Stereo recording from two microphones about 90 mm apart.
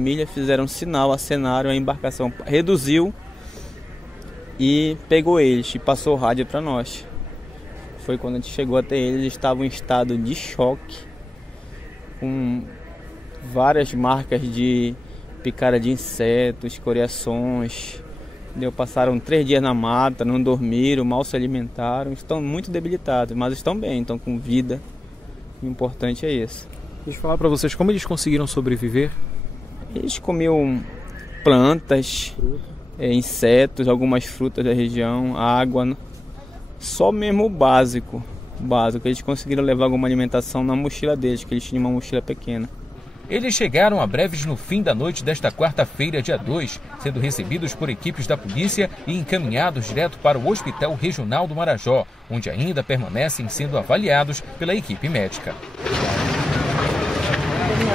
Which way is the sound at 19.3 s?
5° left (ahead or behind).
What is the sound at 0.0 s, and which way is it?
Speech, 5° left (ahead or behind).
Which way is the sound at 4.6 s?
Centre (ahead or behind).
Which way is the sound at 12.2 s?
10° left (ahead or behind).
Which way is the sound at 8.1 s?
10° left (ahead or behind).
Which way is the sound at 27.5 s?
Centre (ahead or behind).